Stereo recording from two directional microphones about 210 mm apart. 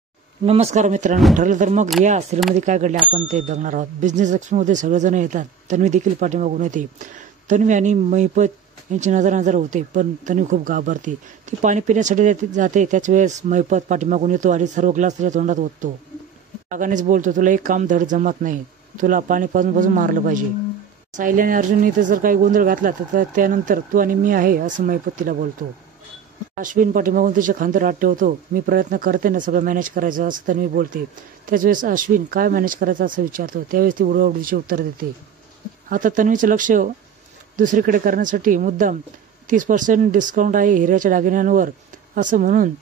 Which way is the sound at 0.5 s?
30° right (ahead or behind).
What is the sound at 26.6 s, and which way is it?
Speech, 40° right (ahead or behind).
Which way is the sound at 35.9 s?
40° right (ahead or behind).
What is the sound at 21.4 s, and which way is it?
Speech, 40° right (ahead or behind).